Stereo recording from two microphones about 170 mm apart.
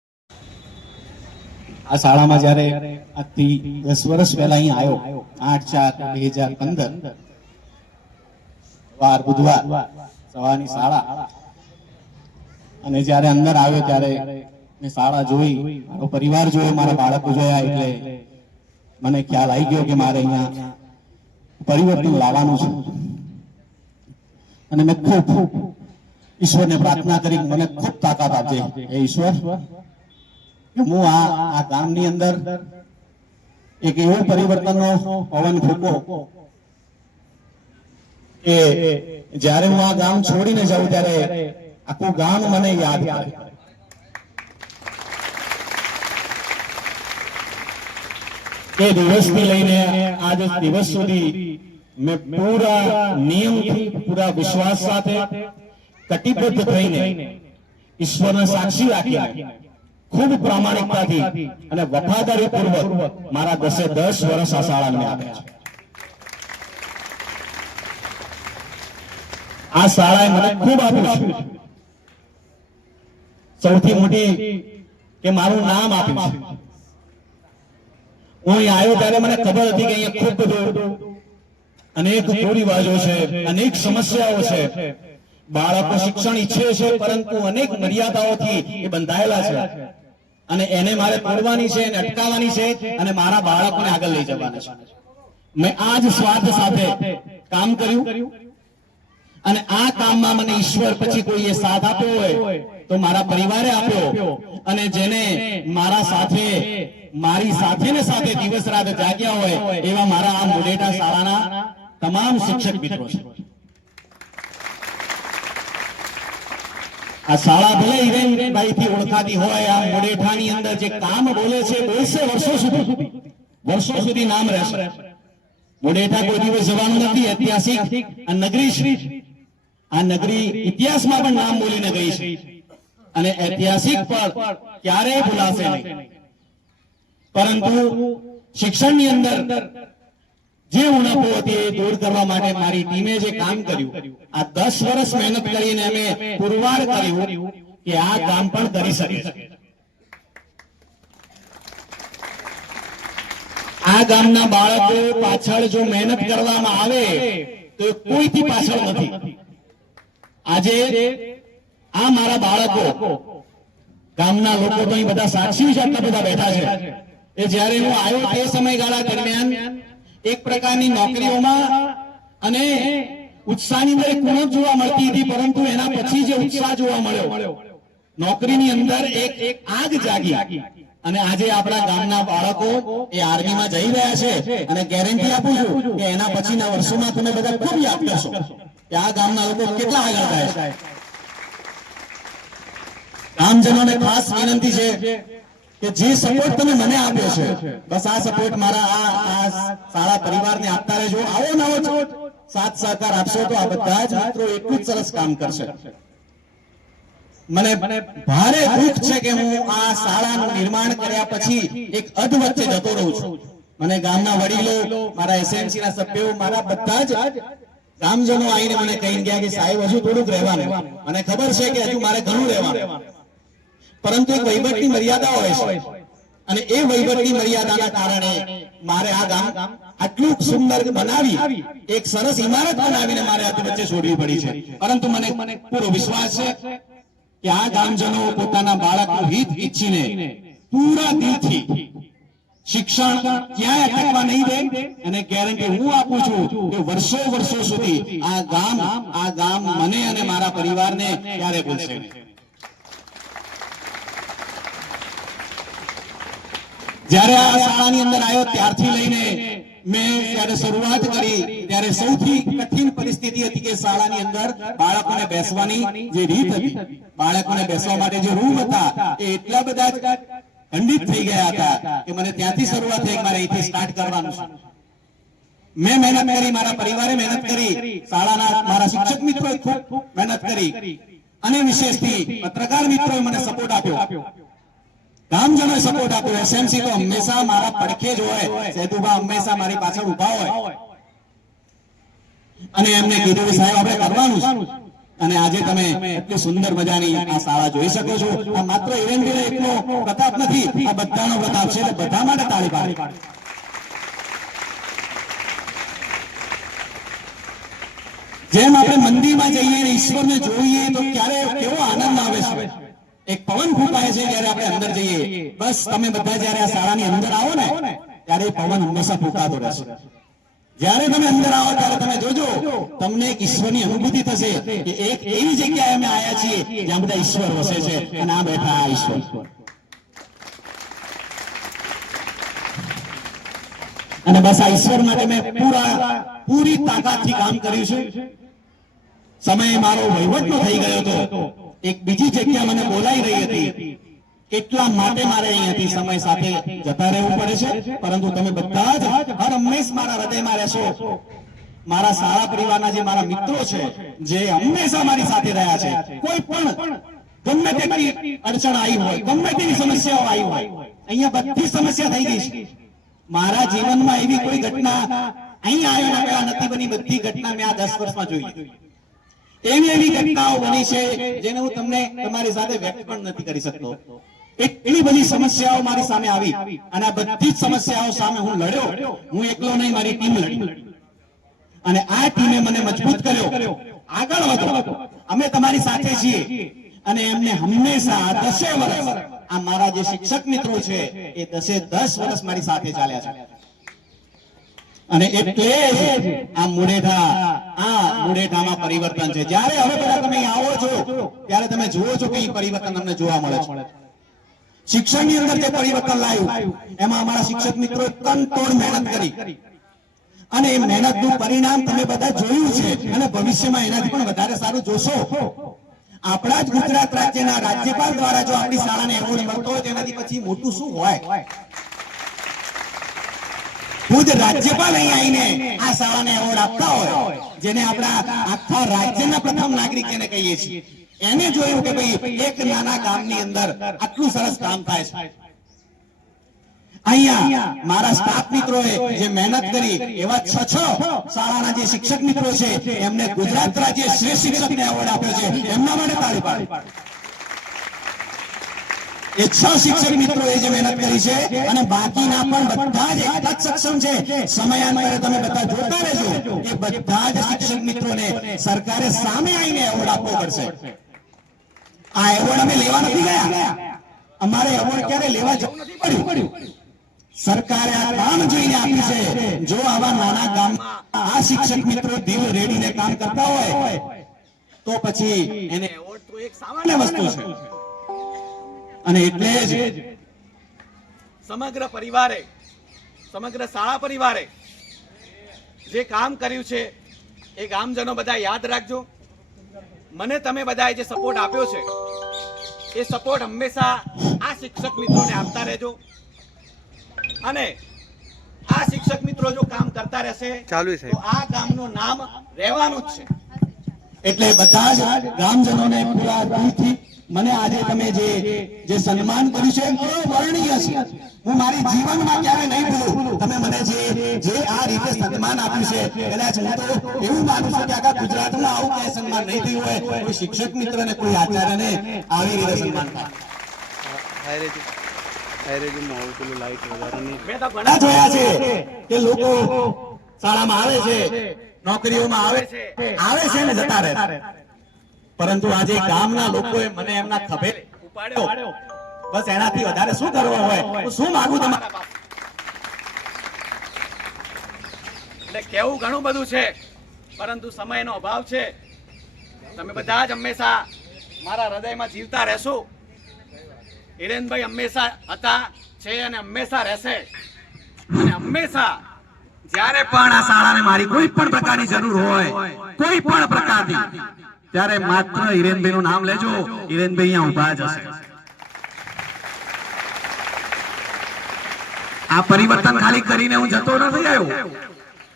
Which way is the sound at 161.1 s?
45° right (ahead or behind).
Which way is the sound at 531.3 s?
25° right (ahead or behind).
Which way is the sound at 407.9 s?
30° right (ahead or behind).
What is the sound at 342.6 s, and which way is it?
A man's voice, 35° right (ahead or behind).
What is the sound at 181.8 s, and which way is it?
Speech, 50° right (ahead or behind).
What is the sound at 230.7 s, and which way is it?
A man's voice, 40° right (ahead or behind).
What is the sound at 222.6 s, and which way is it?
A man's voice, 35° right (ahead or behind).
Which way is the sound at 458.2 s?
30° right (ahead or behind).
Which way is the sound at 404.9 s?
30° right (ahead or behind).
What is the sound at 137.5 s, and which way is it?
A man's voice, 45° right (ahead or behind).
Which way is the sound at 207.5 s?
35° right (ahead or behind).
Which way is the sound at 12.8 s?
30° right (ahead or behind).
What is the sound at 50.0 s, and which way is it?
A man's voice, 30° right (ahead or behind).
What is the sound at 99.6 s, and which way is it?
A man's voice, 35° right (ahead or behind).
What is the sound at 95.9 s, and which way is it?
A man's voice, 35° right (ahead or behind).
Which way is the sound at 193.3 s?
35° right (ahead or behind).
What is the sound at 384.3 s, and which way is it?
A man's voice, 30° right (ahead or behind).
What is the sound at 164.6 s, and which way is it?
A man's voice, 40° right (ahead or behind).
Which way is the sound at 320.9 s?
30° right (ahead or behind).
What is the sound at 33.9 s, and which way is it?
A man's voice, 25° right (ahead or behind).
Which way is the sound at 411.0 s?
30° right (ahead or behind).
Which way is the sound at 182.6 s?
30° right (ahead or behind).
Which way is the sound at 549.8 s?
5° right (ahead or behind).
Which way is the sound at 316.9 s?
30° right (ahead or behind).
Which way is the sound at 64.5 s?
45° right (ahead or behind).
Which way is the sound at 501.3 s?
30° right (ahead or behind).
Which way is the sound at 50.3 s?
45° right (ahead or behind).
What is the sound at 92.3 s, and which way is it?
A man's voice, 50° right (ahead or behind).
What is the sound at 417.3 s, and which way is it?
A man's voice, 30° right (ahead or behind).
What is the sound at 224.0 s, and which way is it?
Speech, 80° right.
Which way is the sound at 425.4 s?
10° left (ahead or behind).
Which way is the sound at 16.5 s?
25° right (ahead or behind).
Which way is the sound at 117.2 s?
45° right (ahead or behind).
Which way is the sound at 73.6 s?
45° right (ahead or behind).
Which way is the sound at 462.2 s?
30° right (ahead or behind).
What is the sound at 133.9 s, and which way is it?
A man's voice, 40° right (ahead or behind).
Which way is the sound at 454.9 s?
30° right (ahead or behind).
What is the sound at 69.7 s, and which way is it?
A man's voice, 45° right (ahead or behind).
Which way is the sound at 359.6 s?
35° right (ahead or behind).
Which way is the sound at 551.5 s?
Centre (ahead or behind).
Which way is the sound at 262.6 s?
70° right (ahead or behind).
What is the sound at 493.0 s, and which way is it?
A man's voice, 10° right (ahead or behind).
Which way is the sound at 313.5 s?
30° right (ahead or behind).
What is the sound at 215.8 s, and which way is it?
A man's voice, 30° right (ahead or behind).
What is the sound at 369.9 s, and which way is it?
A man's voice, 35° right (ahead or behind).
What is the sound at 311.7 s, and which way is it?
Rub, 30° right (ahead or behind).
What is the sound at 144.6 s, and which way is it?
A man's voice, 45° right (ahead or behind).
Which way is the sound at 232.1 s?
35° right (ahead or behind).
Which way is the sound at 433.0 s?
30° right (ahead or behind).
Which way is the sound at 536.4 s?
25° right (ahead or behind).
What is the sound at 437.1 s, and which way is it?
A man's voice, 10° left (ahead or behind).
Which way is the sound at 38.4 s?
25° right (ahead or behind).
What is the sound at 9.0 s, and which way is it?
A man's voice, 30° right (ahead or behind).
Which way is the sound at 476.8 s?
30° right (ahead or behind).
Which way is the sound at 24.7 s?
25° right (ahead or behind).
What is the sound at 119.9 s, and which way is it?
A man's voice, 45° right (ahead or behind).